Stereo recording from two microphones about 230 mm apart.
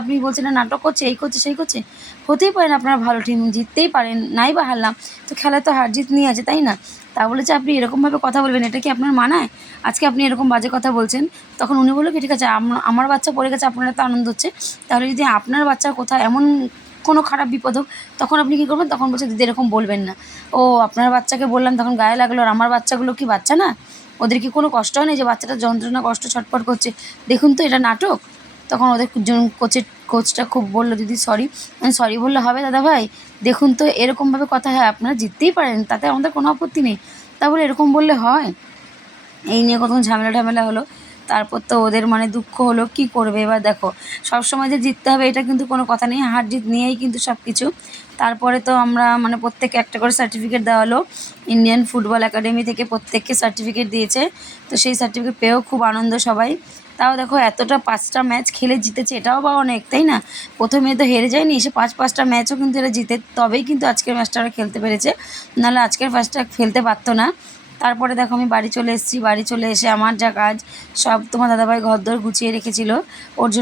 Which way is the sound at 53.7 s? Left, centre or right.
Right.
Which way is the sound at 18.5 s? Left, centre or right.
Centre.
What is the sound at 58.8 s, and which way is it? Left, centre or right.
Speech, centre.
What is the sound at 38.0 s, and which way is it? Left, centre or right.
Speech, centre.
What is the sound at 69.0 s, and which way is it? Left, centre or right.
A woman's voice, centre.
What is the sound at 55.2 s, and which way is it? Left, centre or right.
A woman's voice, centre.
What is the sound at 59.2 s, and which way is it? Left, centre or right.
A woman's voice, centre.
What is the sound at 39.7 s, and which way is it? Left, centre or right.
Speech, centre.